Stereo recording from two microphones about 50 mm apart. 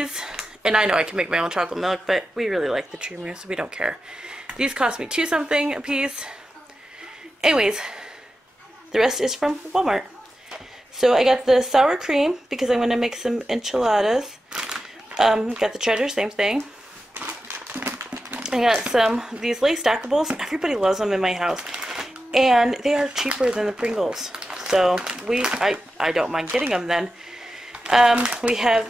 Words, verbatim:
And I know I can make my own chocolate milk, but we really like the True Moo, so we don't care. These cost me two something a piece. Anyways, the rest is from Walmart. So I got the sour cream because I'm going to make some enchiladas. Um, got the cheddar, same thing. I got some, these Lay's Stackables. Everybody loves them in my house. And they are cheaper than the Pringles. So we, I, I don't mind getting them then. Um, we have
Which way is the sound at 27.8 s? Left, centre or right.
Centre.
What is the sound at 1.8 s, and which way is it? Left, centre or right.
Speech, centre.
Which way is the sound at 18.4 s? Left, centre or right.
Centre.